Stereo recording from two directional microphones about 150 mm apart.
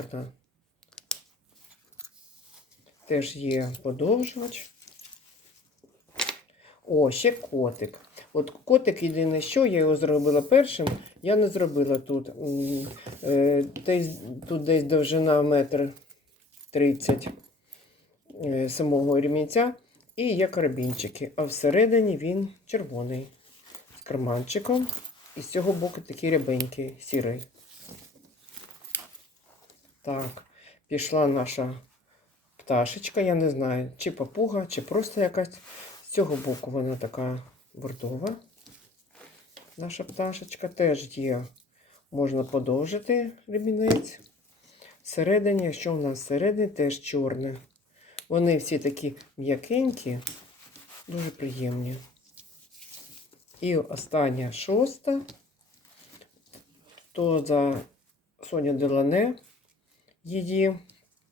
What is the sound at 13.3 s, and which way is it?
Speech, 40° left (ahead or behind).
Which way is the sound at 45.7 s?
45° left (ahead or behind).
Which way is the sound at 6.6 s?
40° left (ahead or behind).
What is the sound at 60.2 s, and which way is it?
Speech, 45° left (ahead or behind).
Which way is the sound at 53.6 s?
40° left (ahead or behind).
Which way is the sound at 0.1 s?
40° left (ahead or behind).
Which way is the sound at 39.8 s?
45° left (ahead or behind).